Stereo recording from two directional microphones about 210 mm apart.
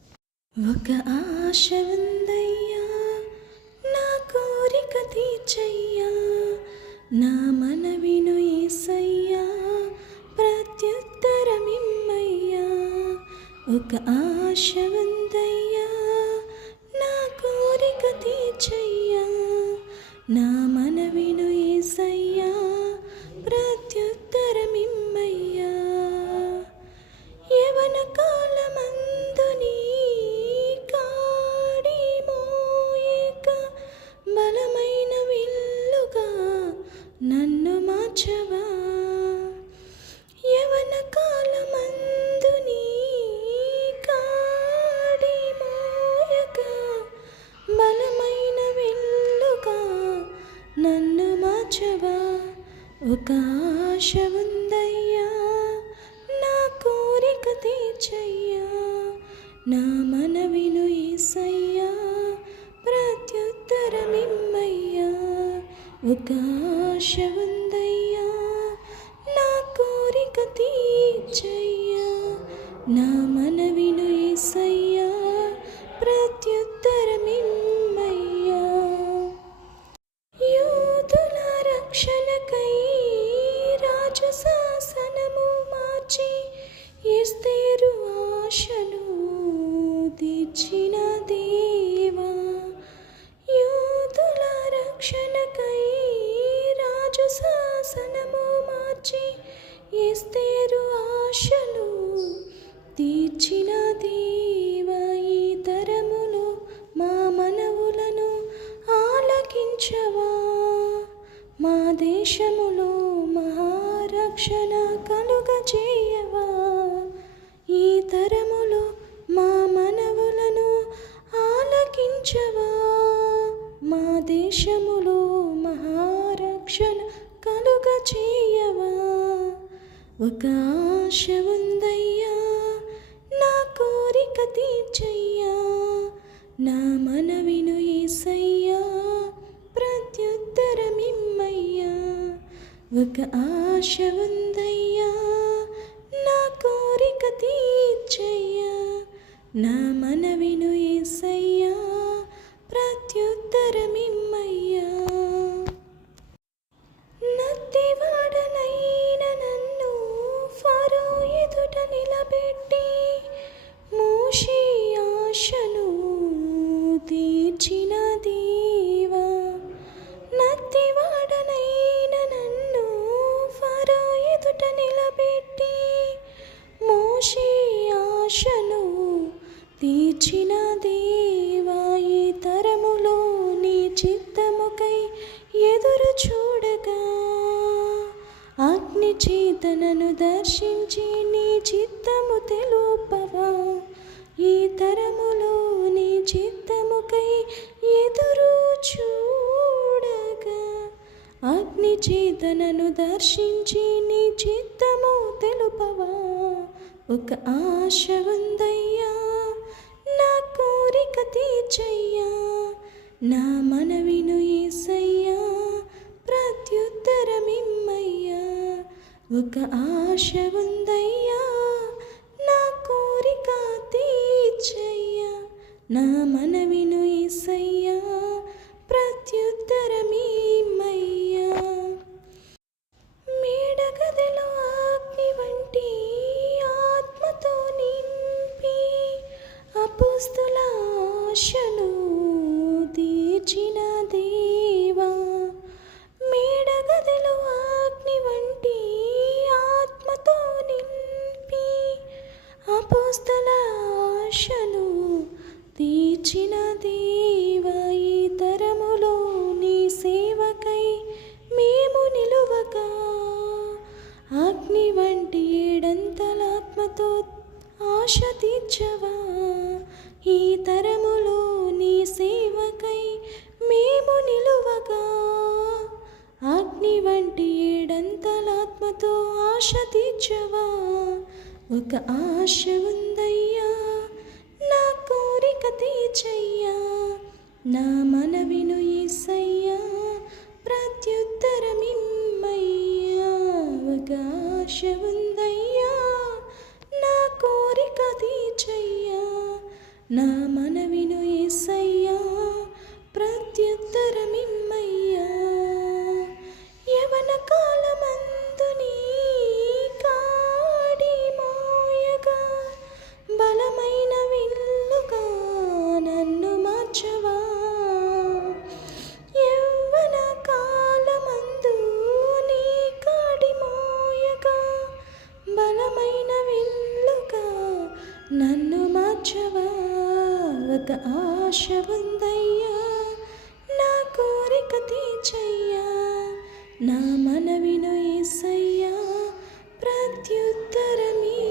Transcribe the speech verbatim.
ఒక ఆశ ఉందయ్యా నా కోరిక తీర్చయ్యా నా మనవిను యేసయ్యా ప్రత్యుత్తరమిమ్మయ్యా ఒక ఆశ ఉందయ్యా నా కోరిక తీర్చయ్యా నా మనవిను యేసయ్యా ప్రత్యుత్తరమిమ్మయ్యా యవన కాలమందు నీ కాడి మోయక బలమైన విల్లుగా నన్ను మార్చవా యవన కాలమందు నీ కాడి మోయక బలమైన విల్లుగా నన్ను మార్చవా ఒక ఆశ ఉందయ్యా నా కోరిక తీర్చయ్యా నా మనవిను యేసయ్యా ప్రత్యుత్తరమిమ్మయ్యా ఒక ఆశ ఉందయ్యా నా కోరిక తీర్చయ్యా నా మనవిను యేసయ్యా ప్రత్యుత్తరమిమ్మయ్యా యూదుల రక్షణకై రాజు శాసనము మార్చి ఎస్తేరు ఆశను తీర్చిన దేవా యూదుల రక్షణకై రాజు శాసనము మార్చి ఎస్తేరు ఆశను తీర్చిన దేవా ఈ తరములో మా మనవులను ఆలకించవా మా దేశములో మహారక్షణ కలుగ చేయవా ఈ తరములో మా మనవులను ఆలకించవా మా దేశములో మహారక్షణ కలుగ చేయవా ఒక ఆశ ఉందయ్యా నా కోరిక తీర్చయ్యా నా మనవిను యేసయ్యా ప్రత్యుత్తరమిమ్మయ్యా ఒక ఆశ ఉందయ్యా నా కోరిక తీర్చయ్యా నా మనవిను యేసయ్యా ప్రత్యుత్తరమిమ్మయ్యా నత్తివాడనైన నన్ను ఫరో ఎదుట నిలబెట్టి మోషే ఆశను తీర్చిన దేవా నత్తివాడనైన నన్ను ఫరో ఎదుట నిలబెట్టి మోషే ఆశను తీర్చిన దేవా, ఈ తరములో నీ చిత్తముకై ఎదురు చూడగా అగ్ని చేతనను దర్శించి నీ చిత్తము తెలుపవా, ఈ తరములో నీ చిత్తముకై ఎదురు చూడగా అగ్ని చేతనను దర్శించి నీ చిత్తము తెలుపవా. ఒక ఆశ ఉందయ్యా, నా కోరిక తీర్చయ్యా, నా మనవిను యేసయ్యా, ప్రత్యుత్తరమిమ్మయ్యా. ఒక ఆశ ఉందయ్యా, నా కోరిక తీర్చయ్యా, నా మనవిను యేసయ్యా, ప్రత్యుత్తరమిమ్మయ్యా. మేడగదిలో అగ్ని వంటి ఆత్మతో నింపి అపోస్తుల ఆశను తీర్చిన దేవా, మేడగదిలో అగ్ని వంటి ఆత్మతో నింపి అపోస్తుల ఆశను తీర్చిన దేవా, ఈ తరములో నీ సేవకై మేము నిలువగా అగ్ని వంటి ఏడంతలాత్మతో ఆశ తీర్చవా. ఈ తరములో నీ సేవకై మేము నిలువగా అగ్ని వంటి ఏడంతలాత్మతో ఆశ తీర్చవా. ఒక ఆశ ఉందయ్యా, నా కోరిక తీర్చయ్యా, నా మనవిను యేసయ్యా, ప్రత్యుత్తరమిమ్మయ్యా. ఒక ఆశ ఉందయ్యా, నా కోరిక తీర్చయ్యా, నా మనవిను యేసయ్యా, ప్రత్యుత్తరమిమ్మయ్యా. యవన కాలమందు నీ కాడి మోయగా బలమైన విల్లుగా నన్ను మార్చవా. యవ్వన కాలమందు నీ కాడి మోయగా బలమైన విల్లుగా నన్ను మార్చవా. ఒక ఆశ ఉందయ్యా, నా కోరిక తీర్చయ్యా, నా మనవిను యేసయ్యా, ప్రత్యుత్తరమి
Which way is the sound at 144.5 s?
55° right (ahead or behind).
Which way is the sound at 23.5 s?
55° right (ahead or behind).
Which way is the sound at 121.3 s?
50° right (ahead or behind).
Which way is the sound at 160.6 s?
40° right (ahead or behind).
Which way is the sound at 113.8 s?
50° right (ahead or behind).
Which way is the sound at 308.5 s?
50° right (ahead or behind).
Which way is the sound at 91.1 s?
45° right (ahead or behind).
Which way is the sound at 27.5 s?
55° right (ahead or behind).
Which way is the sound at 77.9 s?
45° right (ahead or behind).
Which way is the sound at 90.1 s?
45° right (ahead or behind).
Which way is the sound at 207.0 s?
50° right (ahead or behind).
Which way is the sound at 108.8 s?
50° right (ahead or behind).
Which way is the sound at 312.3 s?
50° right (ahead or behind).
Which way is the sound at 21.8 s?
55° right (ahead or behind).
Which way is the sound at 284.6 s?
50° right (ahead or behind).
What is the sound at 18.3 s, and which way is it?
Music, 55° right (ahead or behind).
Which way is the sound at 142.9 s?
55° right (ahead or behind).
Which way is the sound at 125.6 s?
50° right (ahead or behind).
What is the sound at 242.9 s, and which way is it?
Music, 45° right (ahead or behind).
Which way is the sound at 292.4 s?
50° right (ahead or behind).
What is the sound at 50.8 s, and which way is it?
Music, 50° right (ahead or behind).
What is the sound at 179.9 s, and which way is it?
Music, 50° right (ahead or behind).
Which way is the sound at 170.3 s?
50° right (ahead or behind).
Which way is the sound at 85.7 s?
45° right (ahead or behind).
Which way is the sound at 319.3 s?
50° right (ahead or behind).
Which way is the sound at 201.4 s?
50° right (ahead or behind).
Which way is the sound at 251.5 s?
45° right (ahead or behind).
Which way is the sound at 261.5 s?
50° right (ahead or behind).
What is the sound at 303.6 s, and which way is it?
Music, 50° right (ahead or behind).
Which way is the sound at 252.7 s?
50° right (ahead or behind).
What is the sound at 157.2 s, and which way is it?
Female singing, 40° right (ahead or behind).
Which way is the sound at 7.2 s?
55° right (ahead or behind).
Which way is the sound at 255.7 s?
50° right (ahead or behind).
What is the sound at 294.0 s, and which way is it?
Music, 50° right (ahead or behind).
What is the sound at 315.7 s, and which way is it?
Music, 50° right (ahead or behind).